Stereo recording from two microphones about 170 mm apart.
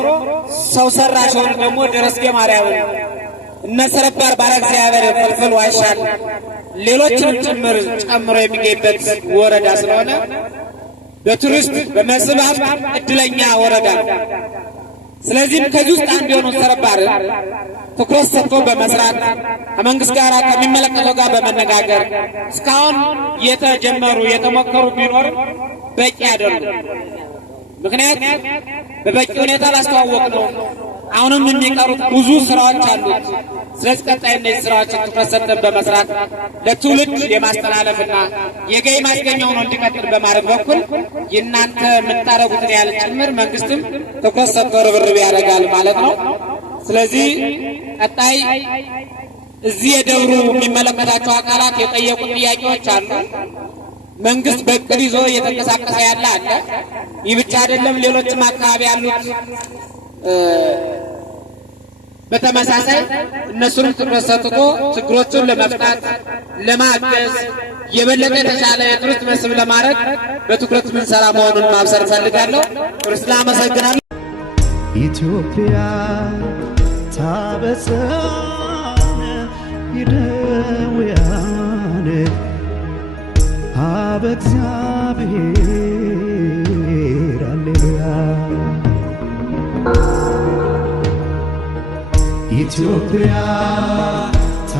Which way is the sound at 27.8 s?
40° right (ahead or behind).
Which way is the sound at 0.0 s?
45° right (ahead or behind).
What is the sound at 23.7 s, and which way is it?
A man's voice, 40° right (ahead or behind).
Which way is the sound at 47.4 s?
40° right (ahead or behind).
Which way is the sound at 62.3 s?
50° right (ahead or behind).